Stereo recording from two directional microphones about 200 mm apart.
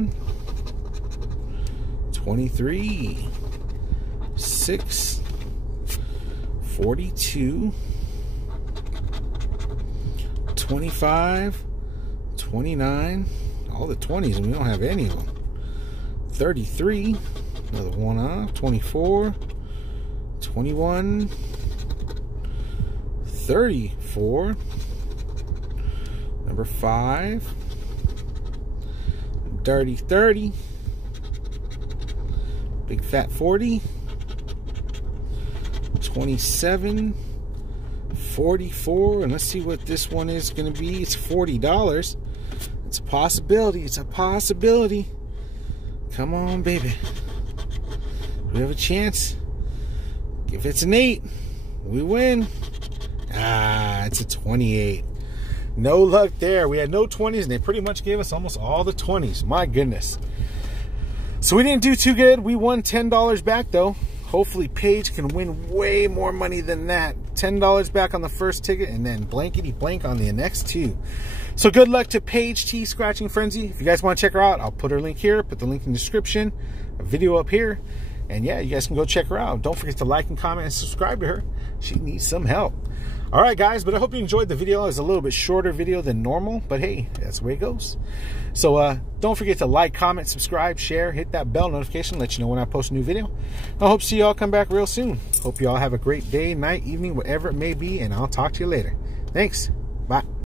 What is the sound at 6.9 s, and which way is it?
Speech, 35° right (ahead or behind).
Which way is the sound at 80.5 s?
25° right (ahead or behind).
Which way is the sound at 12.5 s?
35° right (ahead or behind).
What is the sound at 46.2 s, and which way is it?
Speech, 35° right (ahead or behind).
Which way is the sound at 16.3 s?
40° right (ahead or behind).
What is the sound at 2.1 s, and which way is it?
Speech, 35° right (ahead or behind).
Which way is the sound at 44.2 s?
35° right (ahead or behind).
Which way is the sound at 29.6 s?
35° right (ahead or behind).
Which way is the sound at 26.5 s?
40° right (ahead or behind).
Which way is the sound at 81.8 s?
10° right (ahead or behind).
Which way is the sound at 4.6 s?
35° right (ahead or behind).